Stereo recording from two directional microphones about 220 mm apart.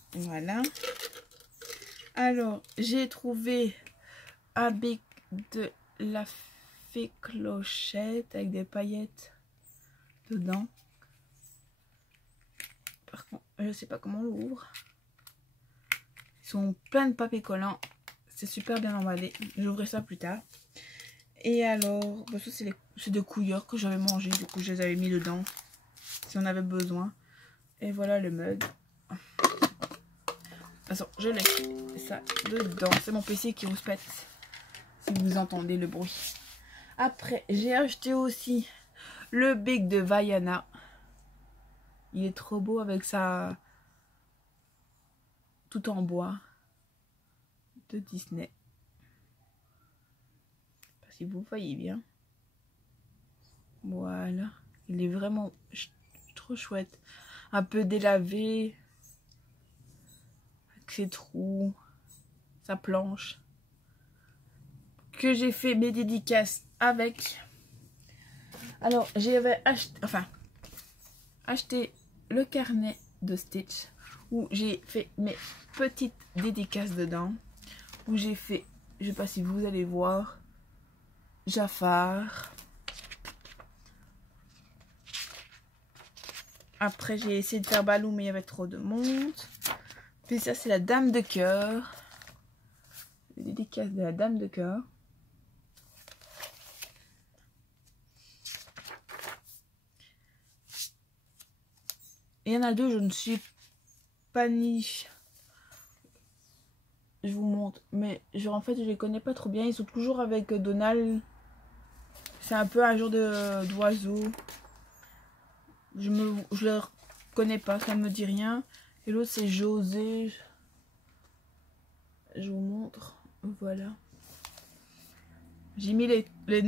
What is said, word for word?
Voilà. Alors, j'ai trouvé avec de la fée clochette avec des paillettes dedans. Par contre, je sais pas comment on l'ouvre. Ils sont pleins de papier collant. C'est super bien emballé. J'ouvrirai ça plus tard. Et alors, bah ça c'est des couilleurs que j'avais mangé. Du coup, je les avais mis dedans si on avait besoin. Et voilà le mug. Façon, je laisse ça dedans. C'est mon P C qui rouspète. Si vous entendez le bruit. Après, j'ai acheté aussi le bec de Vaiana. Il est trop beau avec sa... tout en bois. De Disney. Je sais pas si vous voyez bien. Voilà. Il est vraiment trop chouette. Un peu délavé. Ses trous, sa planche, que j'ai fait mes dédicaces avec. Alors j'avais acheté, enfin acheté le carnet de Stitch où j'ai fait mes petites dédicaces dedans, où j'ai fait, je sais pas si vous allez voir, Jafar. Après j'ai essayé de faire Balou mais il y avait trop de monde. Puis ça c'est la dame de cœur. Le dédicace de la dame de cœur. Il y en a deux, je ne suis pas niche. Je vous montre. Mais genre en fait je les connais pas trop bien. Ils sont toujours avec Donald. C'est un peu un genre de d'oiseau. Je me je les reconnais pas, ça me dit rien. Et l'autre c'est José. Je vous montre. Voilà. J'ai mis les, les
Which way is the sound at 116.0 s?
5° left (ahead or behind).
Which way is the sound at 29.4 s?
15° left (ahead or behind).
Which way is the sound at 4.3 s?
5° left (ahead or behind).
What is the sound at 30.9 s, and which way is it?
Speech, centre (ahead or behind).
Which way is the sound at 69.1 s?
15° right (ahead or behind).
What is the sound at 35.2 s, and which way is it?
Speech, 15° left (ahead or behind).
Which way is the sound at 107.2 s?
5° left (ahead or behind).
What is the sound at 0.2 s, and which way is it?
Speech, centre (ahead or behind).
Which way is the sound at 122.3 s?
10° right (ahead or behind).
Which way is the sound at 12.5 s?
5° left (ahead or behind).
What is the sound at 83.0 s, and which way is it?
Shuffling cards, 10° right (ahead or behind).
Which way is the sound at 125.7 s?
5° left (ahead or behind).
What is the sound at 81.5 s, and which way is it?
Speech, 15° left (ahead or behind).